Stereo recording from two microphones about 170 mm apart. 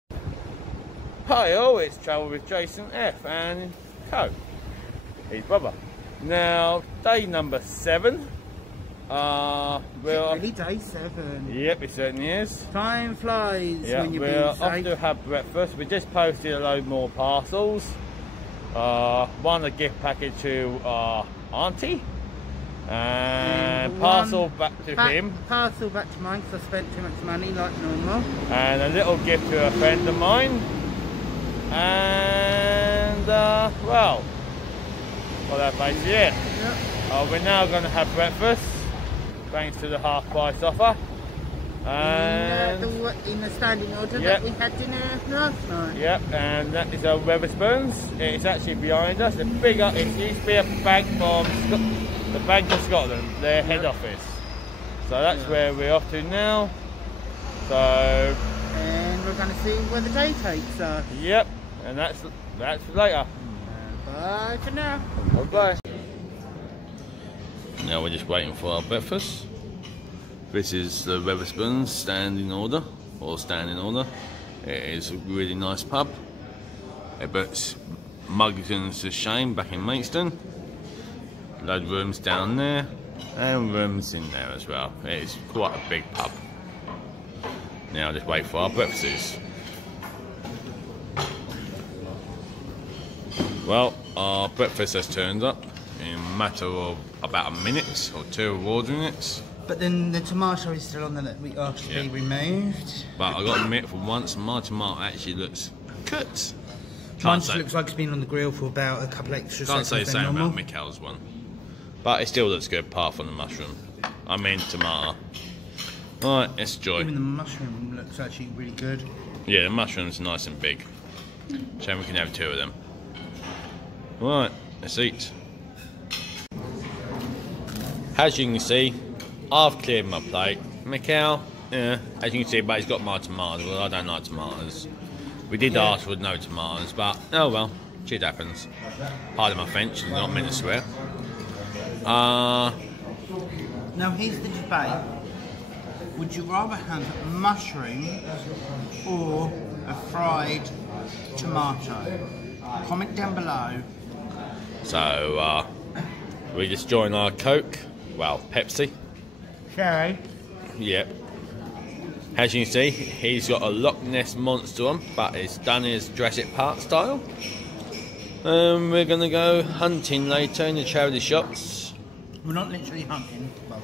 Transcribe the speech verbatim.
Hi all, it's Travel with Jason F and Co, his brother. Now, day number seven. Uh, we're really day seven. Yep, it certainly is. Time flies yep, when you're being safe. We're off to have breakfast. We just posted a load more parcels. Uh, one a gift package to uh, Auntie. And, and parcel back to back, him. Parcel back to mine because I spent too much money like normal. And a little gift to a friend of mine. And, uh, well, well that's basically it. Yep. Uh, we're now going to have breakfast, thanks to the half price offer. And in, uh, the, in the standing order yep. that we had dinner last night. Yep, and that is our Wetherspoons. It's actually behind us. The bigger, it used to be a bank from Sc the Bank of Scotland, their yep. head office. So that's yep. where we're off to now. So. And we're going to see where the day takes us. Yep. And that's that's later. Bye for now. Bye bye. Now we're just waiting for our breakfast. This is the Wetherspoons standing order or standing order. It is a really nice pub. It's Muggins to Shane back in Maidstone. Load of rooms down there and rooms in there as well. It is quite a big pub. Now just wait for our breakfasts. Well, our breakfast has turned up in a matter of about a minute or two of ordering it. But then the tomato is still on there that we asked to yeah. be removed. But I got to admit, for once, my tomato actually looks cooked. Mine just looks like it's been on the grill for about a couple extra seconds. Can't say the same about Mikkel's one. But it still looks good, apart from the mushroom. I mean tomato. Alright, let's enjoy. Even the mushroom looks actually really good. Yeah, the mushroom's nice and big. So we can have two of them. Right, let's eat. As you can see, I've cleared my plate. Mikkel, yeah, as you can see, but he's got my tomatoes. Well, I don't like tomatoes. We did yeah. ask for no tomatoes, but oh well, shit happens. Pardon my French, I'm not meant to swear. Uh, now here's the debate. Would you rather have mushroom or a fried tomato? Comment down below. So, uh, we just join our Coke, well, Pepsi. Sherry. Yep. As you can see, he's got a Loch Ness Monster on, but it's done his Jurassic Park style. Um, we're going to go hunting later in the charity shops. We're not literally hunting.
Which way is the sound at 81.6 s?
Centre (ahead or behind).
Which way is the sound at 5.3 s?
15° left (ahead or behind).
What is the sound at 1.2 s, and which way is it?
Speech, 15° left (ahead or behind).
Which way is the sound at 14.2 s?
10° left (ahead or behind).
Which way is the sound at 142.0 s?
Centre (ahead or behind).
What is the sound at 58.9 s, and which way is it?
Speech, 20° right (ahead or behind).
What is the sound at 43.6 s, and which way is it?
Speech, 15° right (ahead or behind).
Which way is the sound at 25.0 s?
20° right (ahead or behind).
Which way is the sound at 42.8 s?
15° right (ahead or behind).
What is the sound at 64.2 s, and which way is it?
Speech, 20° right (ahead or behind).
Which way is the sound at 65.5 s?
25° left (ahead or behind).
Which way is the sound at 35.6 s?
10° left (ahead or behind).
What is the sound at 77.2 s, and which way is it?
Speech, centre (ahead or behind).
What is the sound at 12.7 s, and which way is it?
Speech, 15° right (ahead or behind).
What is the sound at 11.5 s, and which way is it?
Speech, 10° left (ahead or behind).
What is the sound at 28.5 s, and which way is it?
Speech, 15° left (ahead or behind).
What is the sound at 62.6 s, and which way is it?
Speech, 10° left (ahead or behind).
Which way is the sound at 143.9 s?
15° left (ahead or behind).